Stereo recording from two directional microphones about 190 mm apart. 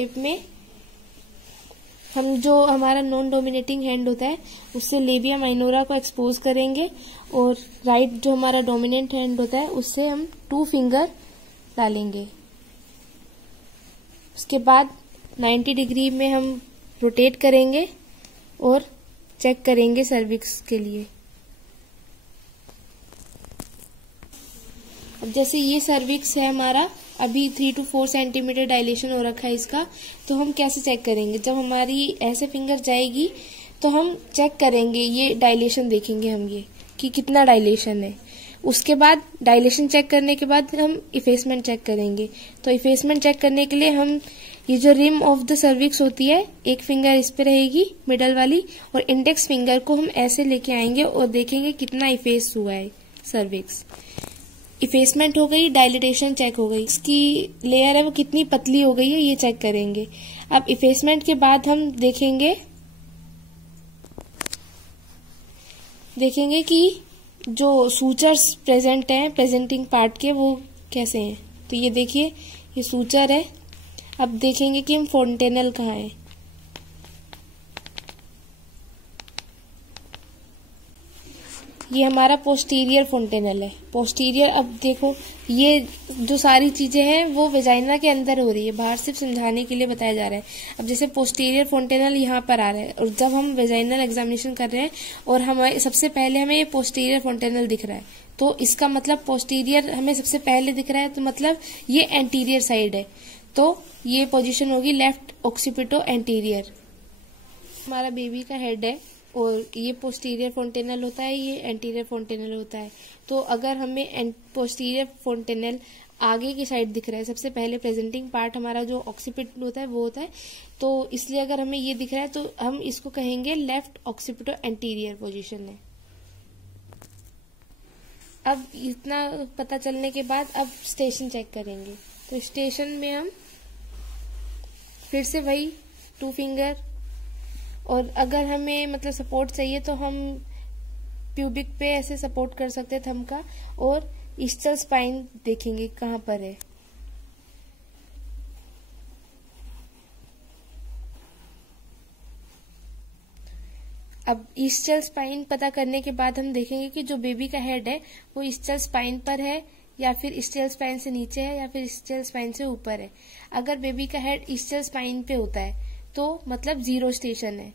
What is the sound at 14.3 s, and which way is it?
A woman's voice, 25° right (ahead or behind).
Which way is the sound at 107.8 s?
45° right (ahead or behind).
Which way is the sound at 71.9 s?
40° right (ahead or behind).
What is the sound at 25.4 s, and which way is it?
A woman's voice, 40° right (ahead or behind).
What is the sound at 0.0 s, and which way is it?
Speech, 35° right (ahead or behind).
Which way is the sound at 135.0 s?
50° right (ahead or behind).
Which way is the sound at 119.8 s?
40° right (ahead or behind).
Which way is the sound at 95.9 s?
50° right (ahead or behind).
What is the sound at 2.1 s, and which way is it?
A woman's voice, 30° right (ahead or behind).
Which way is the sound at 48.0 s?
50° right (ahead or behind).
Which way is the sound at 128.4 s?
45° right (ahead or behind).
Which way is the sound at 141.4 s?
45° right (ahead or behind).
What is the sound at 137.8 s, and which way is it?
Speech, 45° right (ahead or behind).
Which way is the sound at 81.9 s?
40° right (ahead or behind).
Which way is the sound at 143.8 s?
40° right (ahead or behind).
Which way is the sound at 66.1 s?
40° right (ahead or behind).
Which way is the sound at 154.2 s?
50° right (ahead or behind).